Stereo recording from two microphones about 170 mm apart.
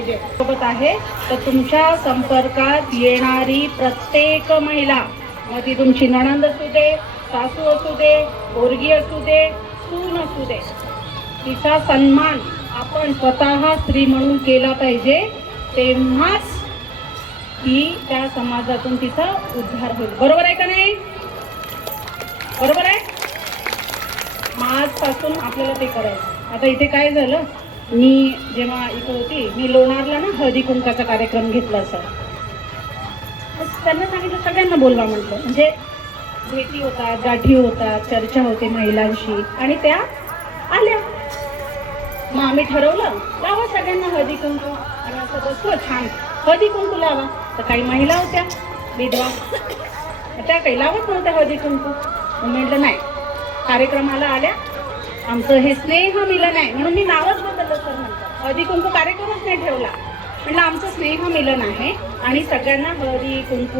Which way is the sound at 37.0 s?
30° left (ahead or behind).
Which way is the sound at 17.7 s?
40° left (ahead or behind).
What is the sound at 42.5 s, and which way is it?
A woman's voice, 35° left (ahead or behind).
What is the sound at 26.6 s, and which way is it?
A woman's voice, 35° left (ahead or behind).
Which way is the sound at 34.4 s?
35° left (ahead or behind).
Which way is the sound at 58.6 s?
40° left (ahead or behind).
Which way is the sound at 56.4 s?
40° left (ahead or behind).